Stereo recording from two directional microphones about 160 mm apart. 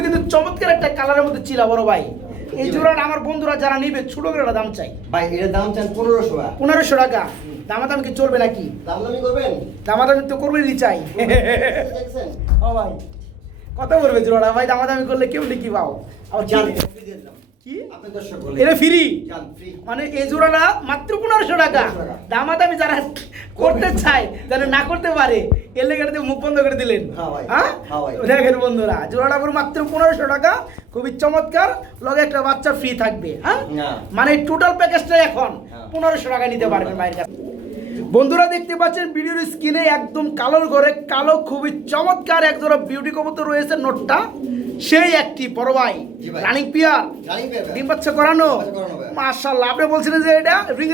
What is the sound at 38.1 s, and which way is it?
A man's voice, 15° left (ahead or behind).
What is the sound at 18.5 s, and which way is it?
A man's voice, 20° right (ahead or behind).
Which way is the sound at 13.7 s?
15° right (ahead or behind).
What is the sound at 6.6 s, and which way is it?
A woman's voice, 10° right (ahead or behind).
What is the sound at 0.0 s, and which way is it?
A woman's voice, centre (ahead or behind).